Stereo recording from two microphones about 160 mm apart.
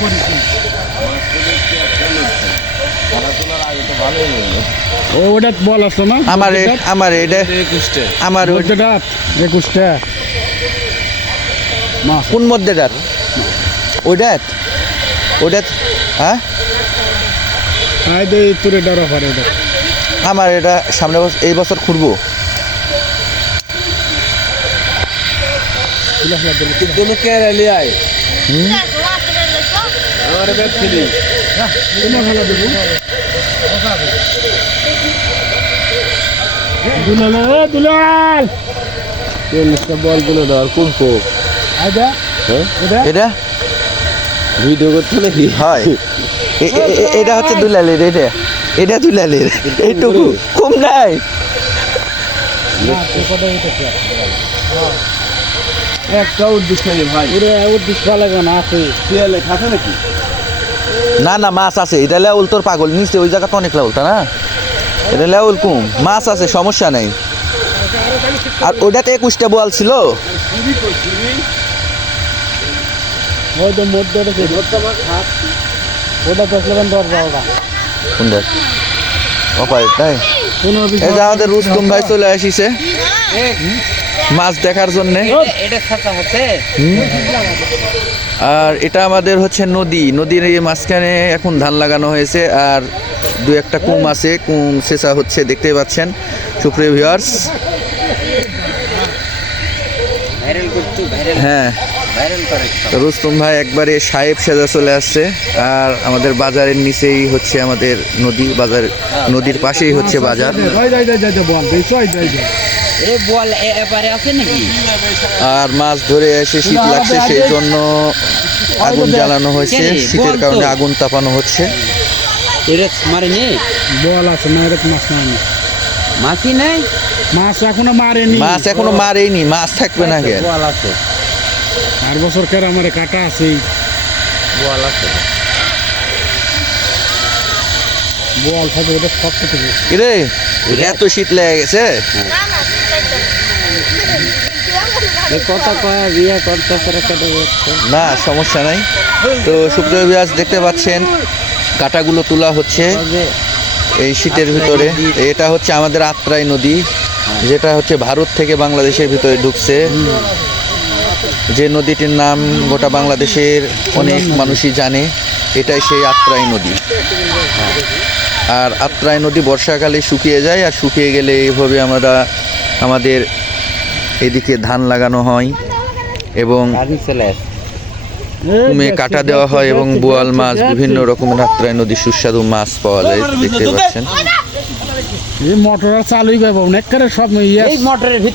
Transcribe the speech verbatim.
ওটা বল আসতো না আমার আমার এটা একুশটা আমার ওটা একুশটা মাছ কোন মধ্যে ডাট ওইটা ওইটা হ্যাঁ আই দে তোরে ডরা পারে এটা আমার এটা সামনে বছর এই বছর খুঁড়বো दोनों क्या रैली आए हमारे बैठ चली दोनों खाना दो दुलाल ए दुलाल ये इसका बॉल गुलो दार कुंपो आजा এটা এটা ভিডিও করতে নাকি হয় এটা হচ্ছে দুলালের এটা এটা দুলালের এইটুকু কম নাই না তো কথা হইতেছে হ্যাঁ একটা উদ্দেশ্য নেই ভাই ওরে উদ্দেশ্য লাগে না আছে শিয়ালে খাতে নাকি না না মাছ আছে এটা লেউল তোর পাগল নিচে ওই জায়গা তো অনেক লেউল তা না এটা লেউল কম মাছ আছে সমস্যা নাই আর ওটাতে একুশটা বল ছিল ওই তো মধ্যে ধরতে মা খাস ওটা দশলেন দর যাওয়া কোনটা অপায় তাই এই জায়গাতে রুস্তম ভাই চলে আসিছে মাছ দেখার জন্য আর এটা আমাদের হচ্ছে নদী নদীর মাঝখানে এখন ধান লাগানো হয়েছে আর দু একটা কুম আছে কুম সেচা হচ্ছে দেখতেই পাচ্ছেন সুপ্রিয় ভিউয়ার্স হ্যাঁ রুস্তম ভাই একবারে সাহেব সেজা চলে আসছে আর আমাদের বাজারের নিচেই হচ্ছে আমাদের নদী বাজার নদীর পাশেই হচ্ছে বাজার আর মাছ ধরে এসে শীত লাগছে সেই জন্য আগুন জ্বালানো হয়েছে শীতের কারণে আগুন তাপানো হচ্ছে মাছ এখনো মারেনি মাছ এখনো মারেনি মাছ থাকবে না কে আর বছর কেন আমার কাটা আছে বল আছে বল থাকে ওটা সব থেকে রে এত শীত লেগে গেছে কথা কয় বিয়ে করতে না সমস্যা নাই তো সুপ্রিয় ভিউয়ার্স দেখতে পাচ্ছেন কাটাগুলো তোলা হচ্ছে এই শীতের ভিতরে এটা হচ্ছে আমাদের আত্রাই নদী যেটা হচ্ছে ভারত থেকে বাংলাদেশের ভিতরে ঢুকছে যে নদীটির নাম গোটা বাংলাদেশের অনেক মানুষই জানে এটাই সেই আত্রাই নদী আর আত্রাই নদী বর্ষাকালে শুকিয়ে যায় আর শুকিয়ে গেলে এইভাবে আমরা আমাদের এদিকে ধান লাগানো হয় এবং কুমে কাটা দেওয়া হয় এবং বোয়াল মাছ বিভিন্ন রকমের আত্রাই নদী সুস্বাদু মাছ পাওয়া যায় দেখতে পাচ্ছেন এই মোটর চালুই পাবো অনেক করে সব এই মোটরের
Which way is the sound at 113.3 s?
40° right (ahead or behind).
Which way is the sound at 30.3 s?
55° left (ahead or behind).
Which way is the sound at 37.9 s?
25° right (ahead or behind).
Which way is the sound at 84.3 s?
20° left (ahead or behind).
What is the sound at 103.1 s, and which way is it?
Speech, 15° left (ahead or behind).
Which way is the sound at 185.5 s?
90° left.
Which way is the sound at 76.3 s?
25° right (ahead or behind).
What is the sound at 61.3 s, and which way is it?
A man's voice, 20° left (ahead or behind).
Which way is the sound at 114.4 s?
60° left (ahead or behind).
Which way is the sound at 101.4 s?
35° left (ahead or behind).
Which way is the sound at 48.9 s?
20° left (ahead or behind).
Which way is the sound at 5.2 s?
90° left.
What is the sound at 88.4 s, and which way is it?
Speech, 10° left (ahead or behind).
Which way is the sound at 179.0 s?
10° left (ahead or behind).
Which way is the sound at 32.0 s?
55° left (ahead or behind).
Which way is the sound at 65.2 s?
15° left (ahead or behind).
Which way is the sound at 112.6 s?
85° left.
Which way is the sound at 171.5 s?
15° right (ahead or behind).